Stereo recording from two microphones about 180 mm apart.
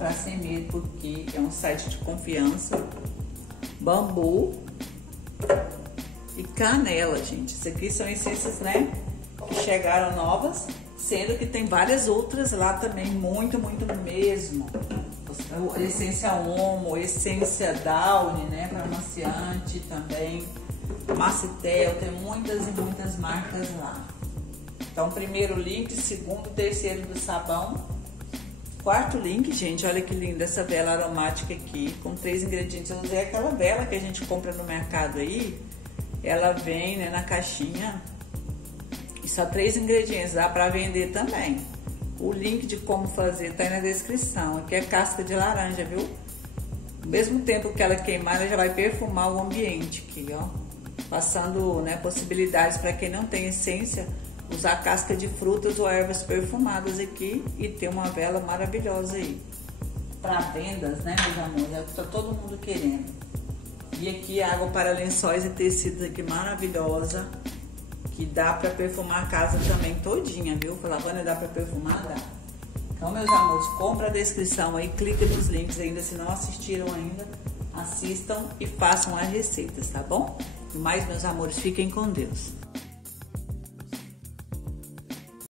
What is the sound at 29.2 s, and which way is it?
Speech, 45° left (ahead or behind).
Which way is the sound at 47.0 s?
45° left (ahead or behind).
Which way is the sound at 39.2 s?
45° left (ahead or behind).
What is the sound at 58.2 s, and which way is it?
A woman's voice, 45° left (ahead or behind).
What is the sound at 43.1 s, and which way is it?
A woman's voice, 45° left (ahead or behind).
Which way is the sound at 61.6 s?
Centre (ahead or behind).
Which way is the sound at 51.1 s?
50° left (ahead or behind).